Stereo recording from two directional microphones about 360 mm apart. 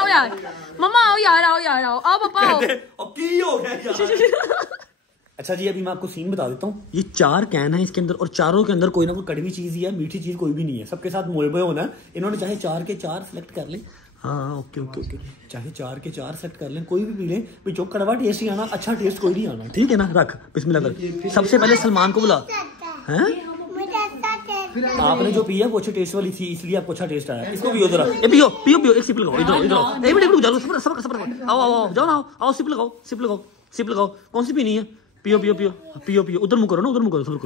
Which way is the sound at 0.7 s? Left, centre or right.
Centre.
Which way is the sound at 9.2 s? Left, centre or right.
Centre.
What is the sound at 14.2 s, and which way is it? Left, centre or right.
Speech, left.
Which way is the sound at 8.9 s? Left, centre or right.
Right.